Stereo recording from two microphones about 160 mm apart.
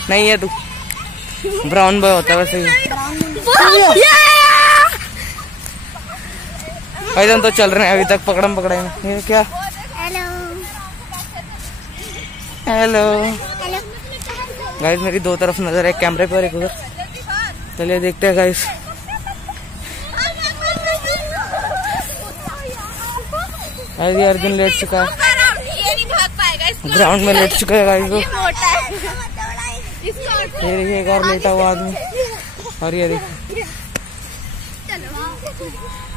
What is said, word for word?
नहीं है तू ब्राउन बॉय होता है वैसे ही। भाई तो चल रहे हैं अभी तक पकड़म पकड़े में। ये क्या हेलो हेलो गाइस मेरी दो तरफ नजर है कैमरे पे और एक उधर। चलिए देखते हैं गाइस। अभी अर्जुन लेट चुका है ग्राउंड में लेट चुका है गाइस को। ये देखिए एक और लेटा हुआ आदमी और ये देखिए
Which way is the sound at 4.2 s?
Centre (ahead or behind).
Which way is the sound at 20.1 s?
90° right.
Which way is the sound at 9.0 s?
20° left (ahead or behind).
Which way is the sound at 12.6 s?
5° left (ahead or behind).